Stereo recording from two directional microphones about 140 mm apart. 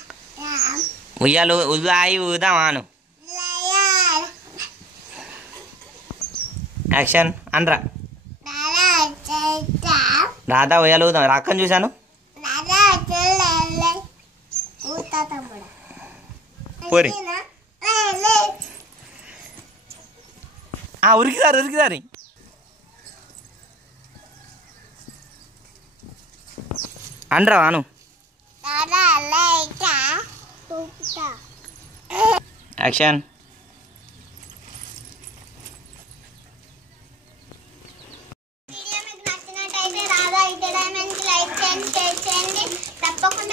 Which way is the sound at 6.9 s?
15° right (ahead or behind).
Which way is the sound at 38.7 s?
10° right (ahead or behind).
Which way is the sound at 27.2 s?
10° right (ahead or behind).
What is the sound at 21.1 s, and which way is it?
Speech, 10° right (ahead or behind).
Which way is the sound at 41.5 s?
10° right (ahead or behind).